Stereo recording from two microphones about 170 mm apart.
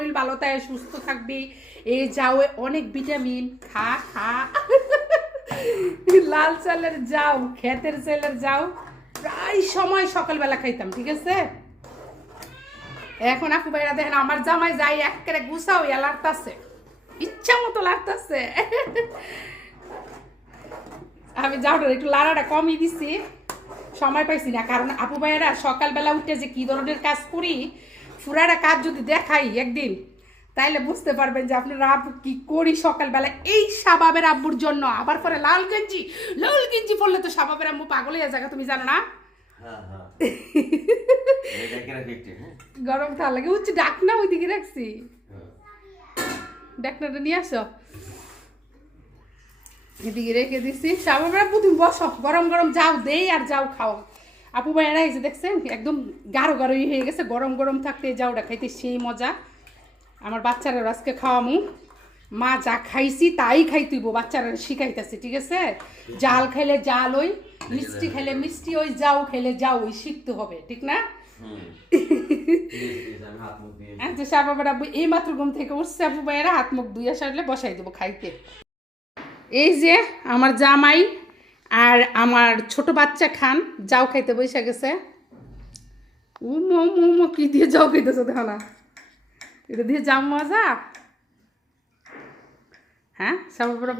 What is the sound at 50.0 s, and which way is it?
Speech, 5° right (ahead or behind).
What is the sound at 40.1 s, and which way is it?
A woman's voice, 5° left (ahead or behind).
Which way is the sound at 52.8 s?
Centre (ahead or behind).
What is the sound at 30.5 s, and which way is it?
Speech, 15° left (ahead or behind).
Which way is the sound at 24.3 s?
Centre (ahead or behind).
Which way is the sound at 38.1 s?
20° left (ahead or behind).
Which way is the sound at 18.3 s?
Centre (ahead or behind).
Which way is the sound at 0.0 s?
5° right (ahead or behind).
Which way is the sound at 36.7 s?
40° left (ahead or behind).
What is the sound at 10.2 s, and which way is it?
A woman's voice, 10° right (ahead or behind).